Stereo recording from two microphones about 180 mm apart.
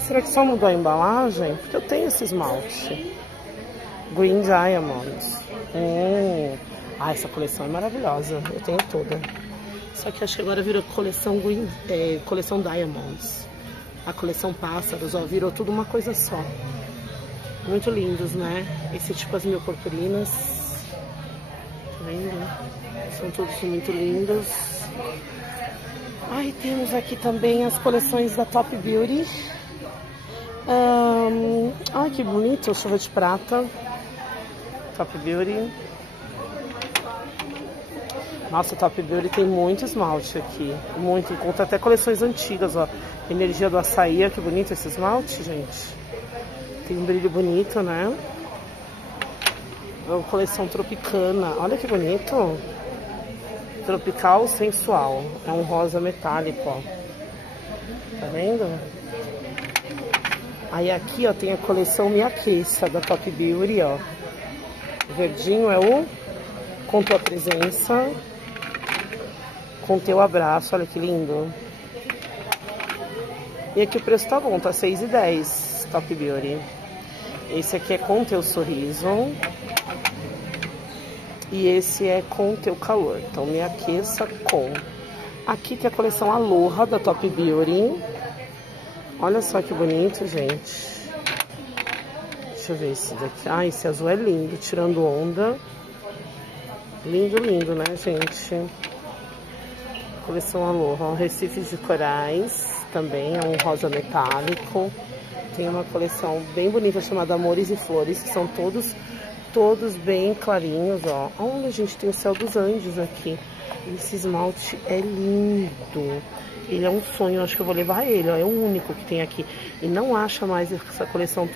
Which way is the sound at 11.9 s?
25° left (ahead or behind).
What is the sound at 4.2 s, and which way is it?
Speech, 15° left (ahead or behind).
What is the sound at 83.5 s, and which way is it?
Speech, 20° left (ahead or behind).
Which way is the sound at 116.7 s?
10° left (ahead or behind).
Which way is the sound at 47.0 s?
10° left (ahead or behind).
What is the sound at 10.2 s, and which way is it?
Speech, 30° left (ahead or behind).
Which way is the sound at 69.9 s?
15° left (ahead or behind).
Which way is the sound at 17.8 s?
5° left (ahead or behind).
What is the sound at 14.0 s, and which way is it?
Speech, 20° left (ahead or behind).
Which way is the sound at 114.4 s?
15° left (ahead or behind).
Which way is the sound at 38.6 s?
25° left (ahead or behind).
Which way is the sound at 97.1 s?
10° left (ahead or behind).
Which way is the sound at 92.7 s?
10° left (ahead or behind).